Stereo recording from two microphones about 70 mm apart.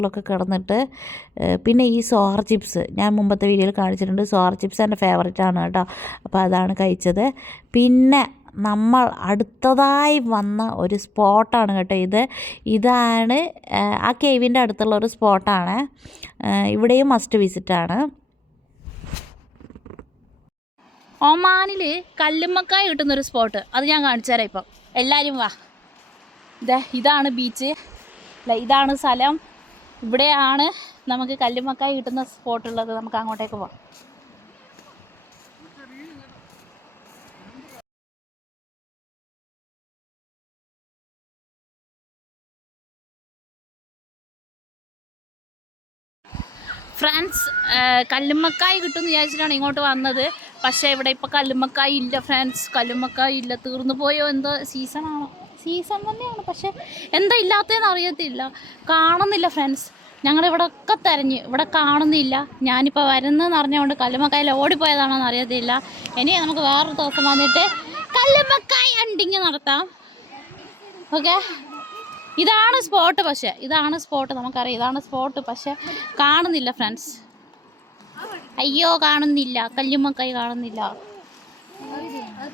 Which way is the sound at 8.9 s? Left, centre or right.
Left.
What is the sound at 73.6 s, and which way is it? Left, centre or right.
A woman's voice, right.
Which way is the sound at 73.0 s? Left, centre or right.
Right.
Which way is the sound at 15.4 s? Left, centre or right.
Left.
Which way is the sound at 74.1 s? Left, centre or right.
Right.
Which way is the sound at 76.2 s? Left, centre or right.
Right.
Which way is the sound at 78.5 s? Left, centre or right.
Right.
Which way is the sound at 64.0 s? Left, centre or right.
Right.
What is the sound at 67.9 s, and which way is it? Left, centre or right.
A child's voice, right.